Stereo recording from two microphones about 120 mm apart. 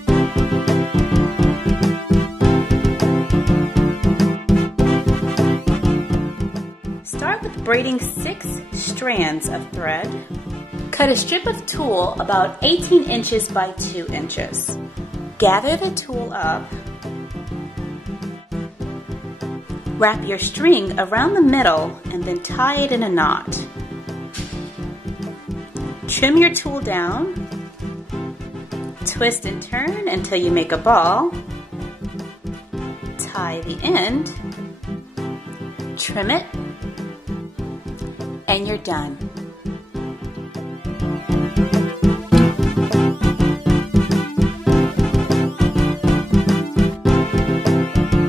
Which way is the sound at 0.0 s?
5° left (ahead or behind).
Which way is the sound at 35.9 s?
25° left (ahead or behind).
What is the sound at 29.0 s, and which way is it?
A woman's voice, 20° left (ahead or behind).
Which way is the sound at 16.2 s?
20° left (ahead or behind).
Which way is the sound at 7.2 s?
20° left (ahead or behind).